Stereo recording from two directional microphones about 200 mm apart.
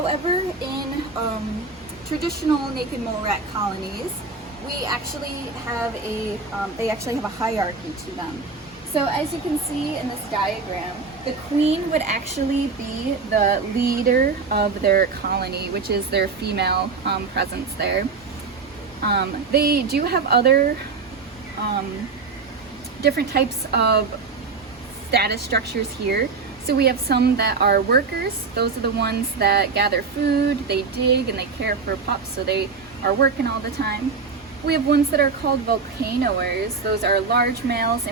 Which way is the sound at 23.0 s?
50° right (ahead or behind).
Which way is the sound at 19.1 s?
55° right (ahead or behind).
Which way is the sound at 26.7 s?
55° right (ahead or behind).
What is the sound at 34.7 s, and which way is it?
A woman's voice, 55° right (ahead or behind).